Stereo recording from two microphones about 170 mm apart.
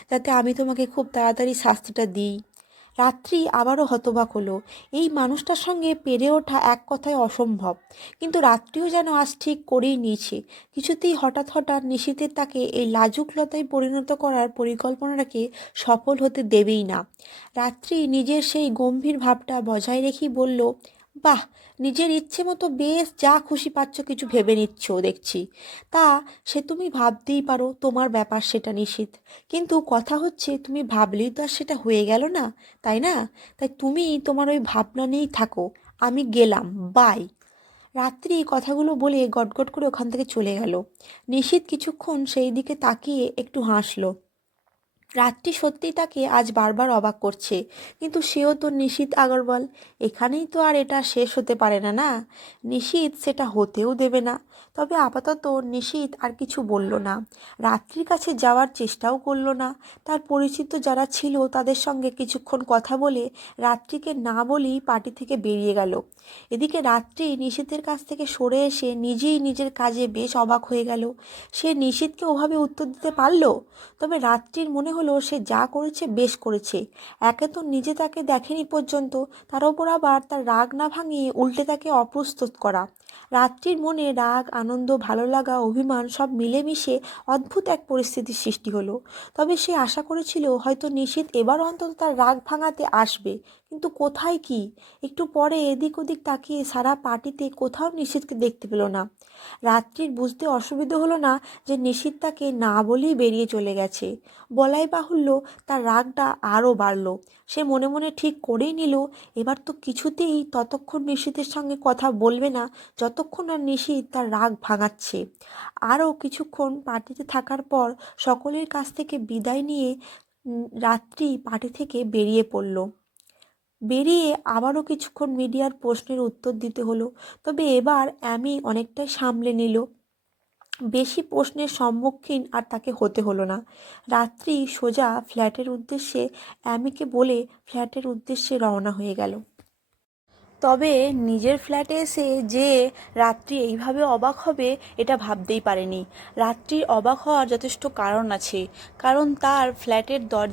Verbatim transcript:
যাতে আমি তোমাকে খুব তাড়াতাড়ি শাস্তিটা দিই। রাত্রি আবারও হতবাক হলো। এই মানুষটার সঙ্গে পেরে ওঠা এক কথায় অসম্ভব, কিন্তু রাত্রিও যেন আজ ঠিক করেই নিয়েছে। কিছুতেই হঠাৎ হঠাৎ নিশীথের তাকে এই লাজুক লতায় পরিণত করার পরিকল্পনাটাকে সফল হতে দেবেই না। রাত্রি নিজের সেই গম্ভীর ভাবটা বজায় রেখেই বলল, বাহ, নিজের ইচ্ছে মতো বেশ যা খুশি পাচ্ছ কিছু ভেবে নিচ্ছ দেখছি। তা সে তুমি ভাবতেই পারো, তোমার ব্যাপার সেটা নিশীথ, কিন্তু কথা হচ্ছে তুমি ভাবলেই তো আর সেটা হয়ে গেল না, তাই না? তাই তুমি তোমার ওই ভাবনা নিয়েই থাকো, আমি গেলাম, বাই। রাত্রি কথাগুলো বলে গটগট করে ওখান থেকে চলে গেল। নিশীথ কিছুক্ষণ সেই দিকে তাকিয়ে একটু হাসলো। রাত্রি সত্যিই তাকে আজ বারবার অবাক করছে, কিন্তু সেও তো নিশীথ আগরওয়াল, এখানেই তো আর এটা শেষ হতে পারে না না। নিশীথ সেটা হতেও দেবে না। তবে আপাতত নিশীথ আর কিছু বলল না, রাত্রির কাছে যাওয়ার চেষ্টাও করলো না। তার পরিচিত যারা ছিল তাদের সঙ্গে কিছুক্ষণ কথা বলে রাত্রিকে না বলেই পার্টি থেকে বেরিয়ে গেল। এদিকে রাত্রি নিশীথের কাছ থেকে সরে এসে নিজেই নিজের কাজে বেশ অবাক হয়ে গেল। সে নিশীথকে ওভাবে উত্তর দিতে পারল? তবে রাত্রির মনে হলো সে যা করেছে বেশ করেছে। একে তো নিজে তাকে দেখেনি পর্যন্ত, তার ওপর আবার তার রাগ না ভাঙিয়ে উল্টে তাকে অপ্রস্তুত করা। রাত্রির মনে রাগ, আনন্দ, ভালো লাগা, অভিমান সব মিলেমিশে অদ্ভুত এক পরিস্থিতির সৃষ্টি হলো। তবে সে আশা করেছিল হয়তো নিশীথ এবার অন্তত তার রাগ ভাঙাতে আসবে, কিন্তু কোথায় কি? একটু পরে এদিক ওদিক তাকিয়ে সারা পার্টিতে কোথাও নিশীথকে দেখতে পেল না। রাত্রির বুঝতে অসুবিধে হলো না যে নিশীথ তাকে না বলেই বেরিয়ে চলে গেছে। বলাই বাহুল্য তার রাগটা আরও বাড়ল। সে মনে মনে ঠিক করেই নিল এবার তো কিছুতেই ততক্ষণ নিশীথের সঙ্গে কথা বলবে না যতক্ষণ আর নিশীথ তার রাগ ভাঙাচ্ছে। আরও কিছুক্ষণ পার্টিতে থাকার পর সকলের কাছ থেকে বিদায় নিয়ে রাত্রি পার্টি থেকে বেরিয়ে পড়ল। বেরিয়ে আবারও কিছুক্ষণ মিডিয়ার প্রশ্নের উত্তর দিতে হলো। তবে এবার অ্যামি অনেকটাই সামলে নিল, বেশি প্রশ্নের সম্মুখীন আর তাকে হতে হলো না। রাত্রি সোজা ফ্ল্যাটের উদ্দেশ্যে অ্যামিকে বলে ফ্ল্যাটের উদ্দেশ্যে রওনা হয়ে গেল। তবে নিজের ফ্ল্যাটে এসে যে রাত্রি এইভাবে অবাক হবে এটা ভাবতেই পারেনি। রাত্রির অবাক হওয়ার যথেষ্ট কারণ আছে, কারণ তার ফ্ল্যাটের দরজা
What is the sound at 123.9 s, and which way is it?
A woman's voice, 35° left (ahead or behind).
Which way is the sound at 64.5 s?
40° left (ahead or behind).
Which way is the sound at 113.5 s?
40° left (ahead or behind).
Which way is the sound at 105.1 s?
25° left (ahead or behind).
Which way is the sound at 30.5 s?
45° left (ahead or behind).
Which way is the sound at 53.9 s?
40° left (ahead or behind).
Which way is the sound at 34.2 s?
35° left (ahead or behind).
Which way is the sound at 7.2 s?
30° left (ahead or behind).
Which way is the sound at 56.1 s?
25° left (ahead or behind).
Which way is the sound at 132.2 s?
40° left (ahead or behind).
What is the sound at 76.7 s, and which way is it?
A woman's voice, 30° left (ahead or behind).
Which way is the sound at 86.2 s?
40° left (ahead or behind).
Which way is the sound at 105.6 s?
35° left (ahead or behind).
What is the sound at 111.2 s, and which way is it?
A woman's voice, 40° left (ahead or behind).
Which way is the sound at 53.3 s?
20° left (ahead or behind).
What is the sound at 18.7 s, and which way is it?
A woman's voice, 30° left (ahead or behind).